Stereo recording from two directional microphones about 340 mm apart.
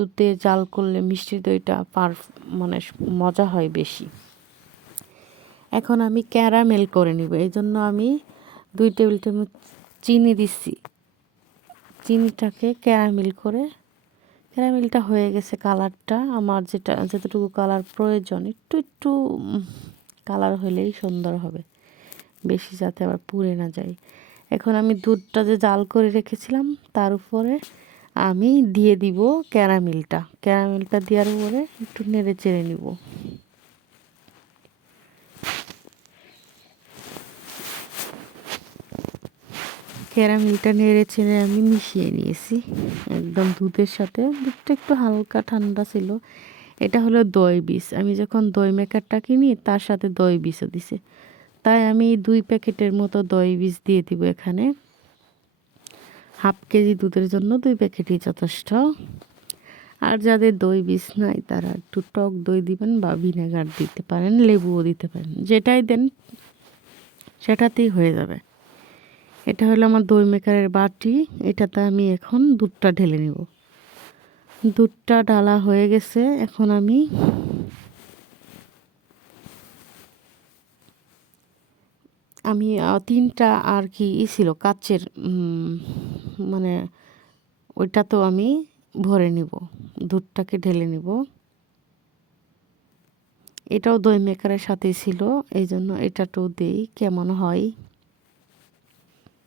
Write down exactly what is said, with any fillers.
দুধ দিয়ে জাল করলে মিষ্টি দইটা পার মানে মজা হয় বেশি। এখন আমি ক্যারামেল করে নিব, এই জন্য আমি দুই টেবিল চামচ চিনি দিচ্ছি। চিনিটাকে ক্যারামেল করে, ক্যারামেলটা হয়ে গেছে, কালারটা আমার যেটা যতটুকু কালার প্রয়োজন, একটু একটু কালার হলেই সুন্দর হবে, বেশি যাতে আবার পুড়ে না যায়। এখন আমি দুধটা যে জাল করে রেখেছিলাম তার উপরে আমি দিয়ে দিব ক্যারামেলটা। ক্যারামেলটা দেওয়ার উপরে একটু নেড়ে চেড়ে নিব। ক্যারামেলটা নেড়ে চেড়ে আমি মিশিয়ে নিয়েছি একদম দুধের সাথে। দুধটা একটু হালকা ঠান্ডা ছিল। এটা হলো দই বীজ, আমি যখন দই মেকারটা কিনি তার সাথে দই বীজও দিছে, তাই আমি দুই প্যাকেটের মতো দই বীজ দিয়ে দিব এখানে। হাফ কেজি দুধের জন্য দুই প্যাকেটই যথেষ্ট। আর যাদের দই বীজ নাই তারা একটু টক দই দিবেন বা ভিনেগার দিতে পারেন, লেবুও দিতে পারেন, যেটাই দেন সেটাতেই হয়ে যাবে। এটা হলো আমার দই মেকারের বাটি, এটাতে আমি এখন দুধটা ঢেলে নিব। দুধটা ঢালা হয়ে গেছে, এখন আমি আমি তিনটা আর কি ছিল কাচের, মানে ওইটা তো আমি ভরে নিব, দুধটাকে ঢেলে নিব। এটাও দই মেকারের সাথেই ছিল, এই জন্য এটাটাও দেই কেমন হয়।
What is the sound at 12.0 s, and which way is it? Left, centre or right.
A woman's voice, right.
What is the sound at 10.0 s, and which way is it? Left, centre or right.
A woman's voice, right.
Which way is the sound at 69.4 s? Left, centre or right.
Right.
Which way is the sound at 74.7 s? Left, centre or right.
Right.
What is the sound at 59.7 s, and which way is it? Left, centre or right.
Speech, right.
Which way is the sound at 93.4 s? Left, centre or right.
Right.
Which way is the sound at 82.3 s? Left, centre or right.
Centre.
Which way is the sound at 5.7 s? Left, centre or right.
Centre.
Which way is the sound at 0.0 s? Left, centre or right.
Right.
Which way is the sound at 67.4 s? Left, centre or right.
Right.